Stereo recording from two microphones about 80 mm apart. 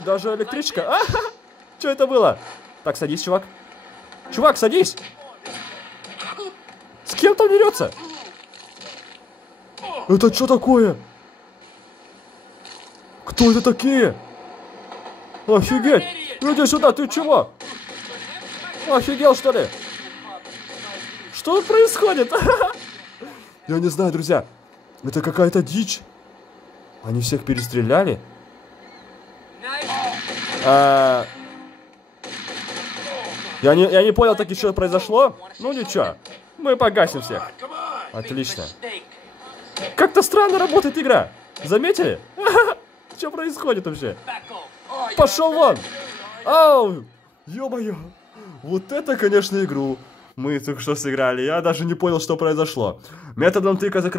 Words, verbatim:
Даже электричка. А, что это было? Так, садись, чувак. Чувак, садись. С кем там дерется? Это что такое? Кто это такие? Офигеть. Иди сюда, ты чего? Офигел, что ли? Что тут происходит? Я не знаю, друзья. Это какая-то дичь. Они всех перестреляли. А... Я, не, я не понял, так еще произошло. Ну ничего, мы погасим всех. Отлично. Как-то странно работает игра. Заметили? Что происходит вообще? Пошел вон! Ау! Ё-моё! Вот это, конечно, игру мы только что сыграли. Я даже не понял, что произошло. Методом тыка закрываем.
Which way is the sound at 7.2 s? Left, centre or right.
Left.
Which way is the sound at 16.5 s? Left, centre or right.
Left.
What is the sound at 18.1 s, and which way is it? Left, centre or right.
Vehicle, centre.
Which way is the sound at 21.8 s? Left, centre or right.
Left.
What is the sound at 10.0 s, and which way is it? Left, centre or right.
Speech, left.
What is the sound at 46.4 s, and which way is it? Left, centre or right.
Speech, left.